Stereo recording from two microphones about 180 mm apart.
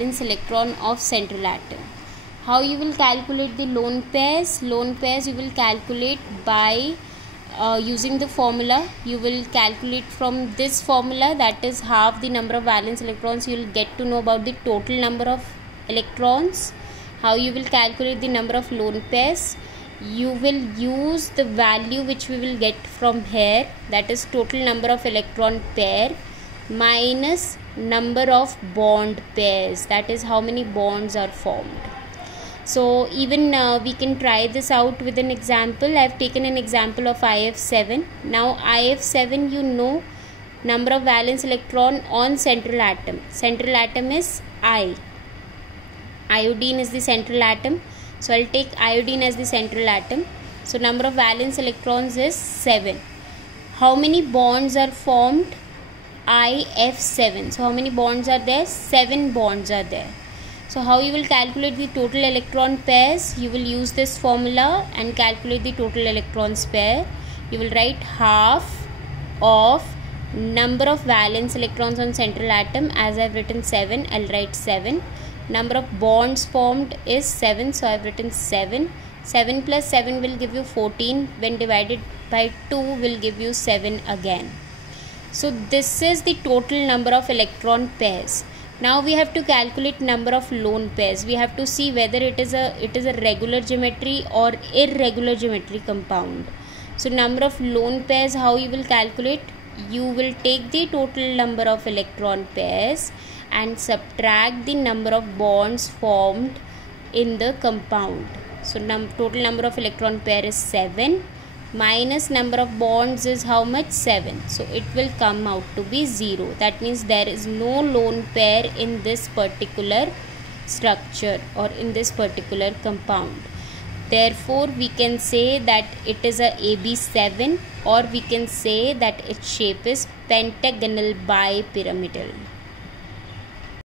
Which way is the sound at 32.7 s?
35° right (ahead or behind).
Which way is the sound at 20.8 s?
30° right (ahead or behind).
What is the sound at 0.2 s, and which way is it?
A woman's voice, 25° right (ahead or behind).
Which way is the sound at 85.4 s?
35° right (ahead or behind).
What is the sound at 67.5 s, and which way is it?
A woman's voice, 35° right (ahead or behind).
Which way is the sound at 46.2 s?
40° right (ahead or behind).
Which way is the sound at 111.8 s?
35° right (ahead or behind).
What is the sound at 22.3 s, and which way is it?
A woman's voice, 30° right (ahead or behind).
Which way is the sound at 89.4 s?
35° right (ahead or behind).